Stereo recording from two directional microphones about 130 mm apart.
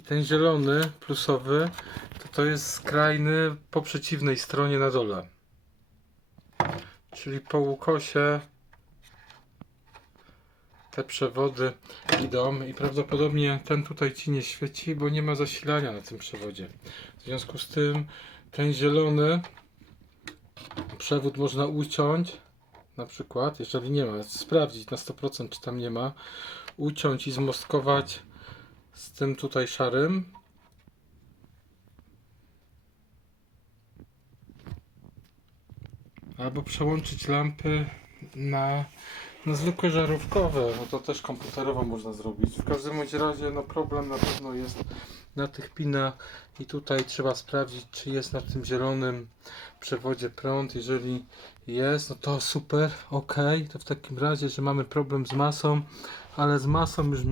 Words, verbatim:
Ten zielony, plusowy, to to jest skrajny po przeciwnej stronie na dole. Czyli po ukosie te przewody idą i prawdopodobnie ten tutaj ci nie świeci, bo nie ma zasilania na tym przewodzie. W związku z tym ten zielony przewód można uciąć, na przykład, jeżeli nie ma, sprawdzić na sto procent czy tam nie ma, uciąć i zmostkować z tym tutaj szarym. Albo przełączyć lampy na, na zwykłe żarówkowe, no to też komputerowo można zrobić. W każdym razie no problem na pewno jest na tych pinach i tutaj trzeba sprawdzić, czy jest na tym zielonym przewodzie prąd. Jeżeli jest, no to super, ok, to w takim razie, że mamy problem z masą, ale z masą już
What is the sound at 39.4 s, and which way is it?
Speech, 55° left (ahead or behind).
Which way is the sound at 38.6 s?
90° left.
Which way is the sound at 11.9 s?
45° left (ahead or behind).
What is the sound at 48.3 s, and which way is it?
Speech, 20° left (ahead or behind).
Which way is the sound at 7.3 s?
15° left (ahead or behind).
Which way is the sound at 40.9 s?
45° left (ahead or behind).